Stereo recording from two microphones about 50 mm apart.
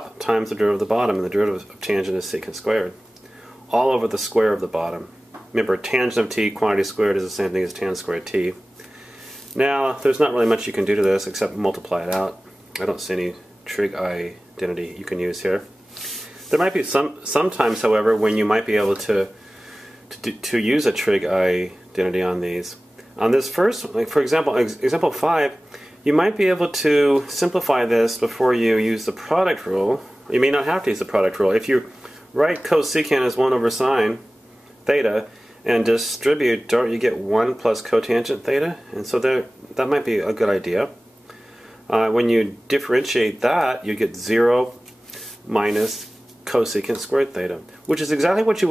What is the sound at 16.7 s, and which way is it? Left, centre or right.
Speech, centre.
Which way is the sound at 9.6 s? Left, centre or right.
Centre.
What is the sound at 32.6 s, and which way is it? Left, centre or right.
Speech, centre.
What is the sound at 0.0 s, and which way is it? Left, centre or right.
Speech, centre.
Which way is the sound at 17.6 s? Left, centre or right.
Centre.